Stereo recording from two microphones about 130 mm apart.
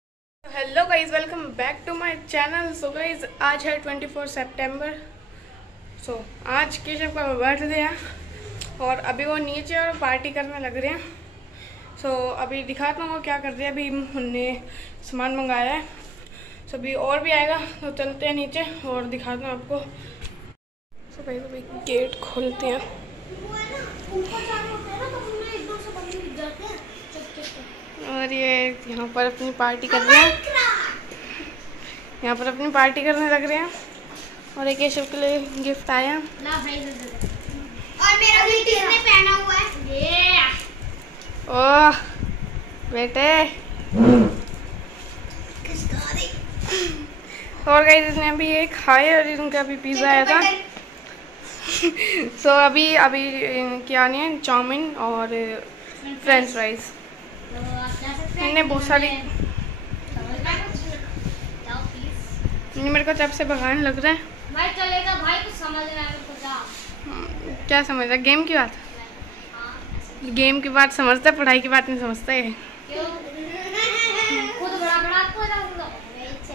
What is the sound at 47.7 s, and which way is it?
Speech, 15° left (ahead or behind).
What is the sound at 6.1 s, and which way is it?
A woman's voice, 10° left (ahead or behind).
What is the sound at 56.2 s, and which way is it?
Speech, 10° left (ahead or behind).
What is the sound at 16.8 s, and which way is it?
A woman's voice, 5° left (ahead or behind).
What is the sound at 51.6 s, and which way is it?
Speech, 25° left (ahead or behind).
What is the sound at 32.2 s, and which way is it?
A woman's voice, 15° left (ahead or behind).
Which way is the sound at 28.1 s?
15° left (ahead or behind).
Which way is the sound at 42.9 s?
15° left (ahead or behind).